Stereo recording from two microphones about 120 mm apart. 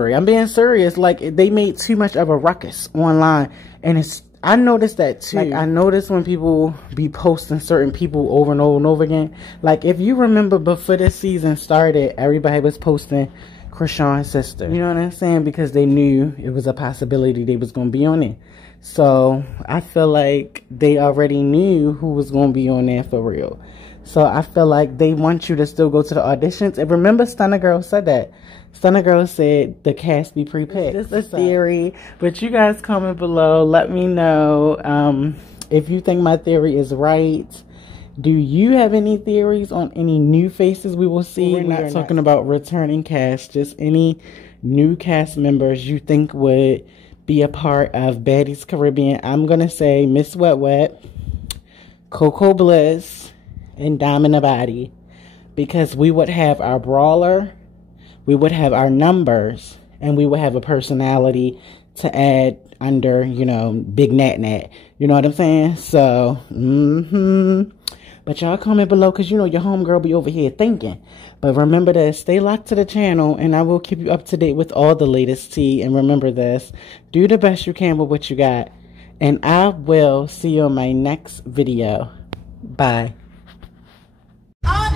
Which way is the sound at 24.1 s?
35° left (ahead or behind).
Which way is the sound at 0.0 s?
35° left (ahead or behind).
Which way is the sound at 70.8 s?
40° left (ahead or behind).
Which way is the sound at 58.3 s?
75° left (ahead or behind).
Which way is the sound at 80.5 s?
40° left (ahead or behind).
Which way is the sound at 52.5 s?
75° left (ahead or behind).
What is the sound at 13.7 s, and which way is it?
Speech, 25° left (ahead or behind).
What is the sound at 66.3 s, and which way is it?
Speech, 40° left (ahead or behind).